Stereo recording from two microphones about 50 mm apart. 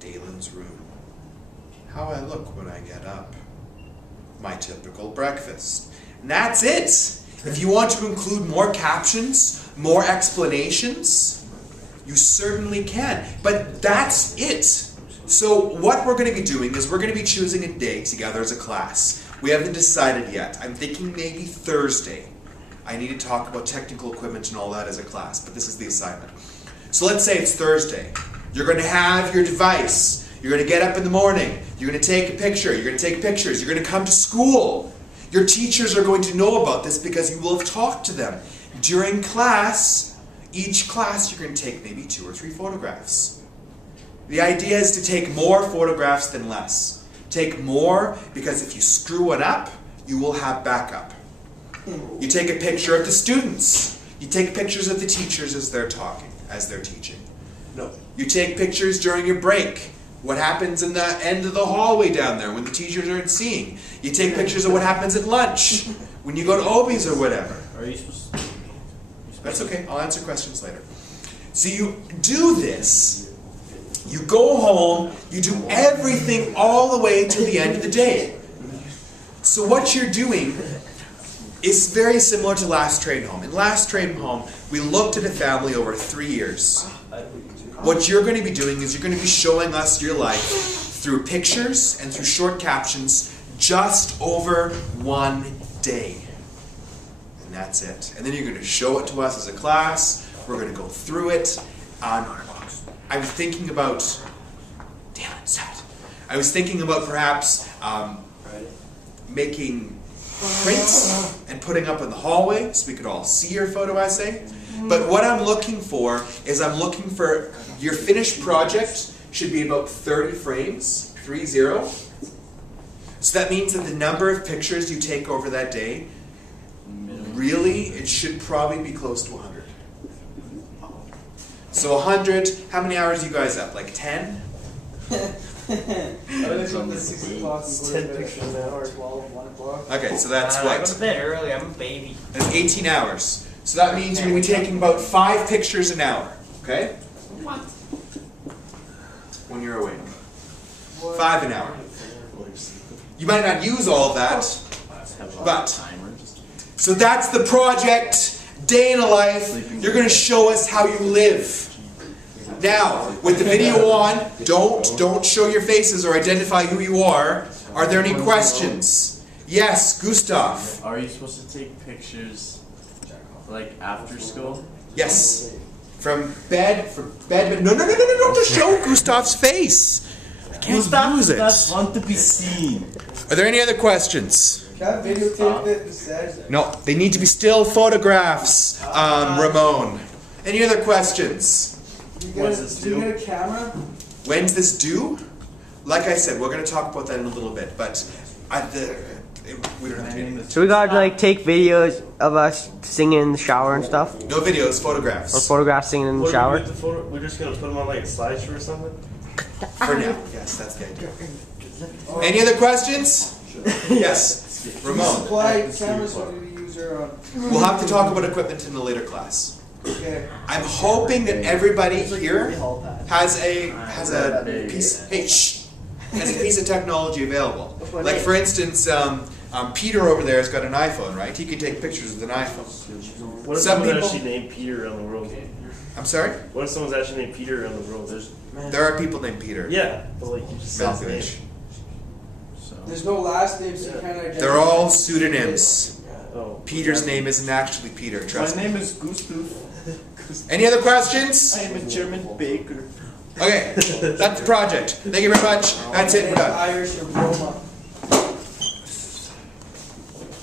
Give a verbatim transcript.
Dalen's room. How I look when I get up. My typical breakfast. And that's it! If you want to include more captions, more explanations, you certainly can. But that's it. So what we're going to be doing is we're going to be choosing a day together as a class. We haven't decided yet. I'm thinking maybe Thursday. I need to talk about technical equipment and all that as a class, but this is the assignment. So let's say it's Thursday. You're going to have your device. You're going to get up in the morning. You're going to take a picture. You're going to take pictures. You're going to come to school. Your teachers are going to know about this because you will have talked to them. During class, each class you're going to take maybe two or three photographs. The idea is to take more photographs than less. Take more because if you screw one up, you will have backup. You take a picture of the students. You take pictures of the teachers as they're talking, as they're teaching. No. You take pictures during your break. What happens in the end of the hallway down there when the teachers aren't seeing. You take pictures of what happens at lunch, when you go to Obi's or whatever. Are you supposed to? That's okay, I'll answer questions later. So you do this, you go home, you do everything all the way to the end of the day. So what you're doing is very similar to Last Train Home. In Last Train Home, we looked at a family over three years. What you're going to be doing is you're going to be showing us your life through pictures and through short captions just over one day. And that's it. And then you're going to show it to us as a class. We're going to go through it. Um, I was thinking about... Damn it, stop it. I was thinking about perhaps um, making prints and putting up in the hallway so we could all see your photo essay. But what I'm looking for is I'm looking for your finished project should be about thirty frames, three zero. So that means that the number of pictures you take over that day, really, it should probably be close to one hundred. So one hundred, how many hours are you guys up? Like ten? ten pictures an hour, twelve, one o'clock. Okay, so that's uh, what? I go to bed early, I'm a baby. That's eighteen hours. So that means you're going to be taking about five pictures an hour, okay? What? When you're awake. What? Five an hour. You might not use all of that, but... So that's the project, day in a life. You're going to show us how you live. Now, with the video on, don't, don't show your faces or identify who you are. Are there any questions? Yes, Gustav. Are you supposed to take pictures... like after school? Yes. From bed, from bed, no, no, no, no, no, don't just show Gustav's face. I can't Gustav use it. Gustav does want to be seen. Are there any other questions? Can I videotape it instead? No, they need to be still photographs, um, Ramon. Any other questions? When's this due? Do you get a camera? When's this due? Like I said, we're going to talk about that in a little bit, but at the... We don't have to do this. So we gotta like take videos of us singing in the shower and stuff? No videos, photographs. Or photographs singing in the what shower? The photo we're just gonna put them on like a slideshow or something? For now, yes, that's the idea. Any other questions? Yes, Ramon. Supply cameras or do you use your own? We'll have to talk about equipment in the later class. Okay. I'm hoping that everybody here has a has a piece. Hey, shh. Has a piece of technology available. Like for instance, um, um, Peter over there has got an iPhone, right? He can take pictures with an iPhone. What if Some someone's people, actually named Peter around the world? I'm sorry? What if someone's actually named Peter around the world? There's, there are people named Peter. Yeah, but like you just said the name. So. There's no last name, so you can't identify. They're all pseudonyms. Oh, Peter's name isn't actually Peter, trust me. My name is Gustav. Any other questions? I am a German baker. Okay, that's the project. Thank you very much. That's it. We're done. Irish or Roma.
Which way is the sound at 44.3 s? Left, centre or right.
Centre.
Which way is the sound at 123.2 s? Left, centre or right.
Centre.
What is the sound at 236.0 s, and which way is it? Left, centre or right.
A man's voice, centre.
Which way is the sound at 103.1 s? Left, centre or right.
Centre.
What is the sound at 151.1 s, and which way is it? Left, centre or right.
Speech, centre.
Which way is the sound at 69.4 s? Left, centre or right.
Centre.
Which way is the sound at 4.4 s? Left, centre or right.
Centre.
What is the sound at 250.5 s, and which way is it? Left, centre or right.
Speech, centre.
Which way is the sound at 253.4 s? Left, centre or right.
Right.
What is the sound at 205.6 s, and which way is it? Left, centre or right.
Speech, right.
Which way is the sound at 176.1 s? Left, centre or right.
Right.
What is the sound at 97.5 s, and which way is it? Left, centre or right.
Speech, centre.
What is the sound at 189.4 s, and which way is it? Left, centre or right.
A man's voice, centre.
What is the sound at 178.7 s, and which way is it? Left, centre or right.
Speech, centre.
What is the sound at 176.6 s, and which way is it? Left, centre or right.
Speech, centre.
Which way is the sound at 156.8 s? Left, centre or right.
Centre.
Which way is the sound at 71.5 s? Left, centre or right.
Centre.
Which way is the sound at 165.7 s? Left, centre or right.
Centre.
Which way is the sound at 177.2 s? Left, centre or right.
Right.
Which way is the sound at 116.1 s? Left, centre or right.
Centre.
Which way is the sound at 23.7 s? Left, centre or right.
Centre.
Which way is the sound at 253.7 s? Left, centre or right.
Centre.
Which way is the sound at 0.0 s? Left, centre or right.
Centre.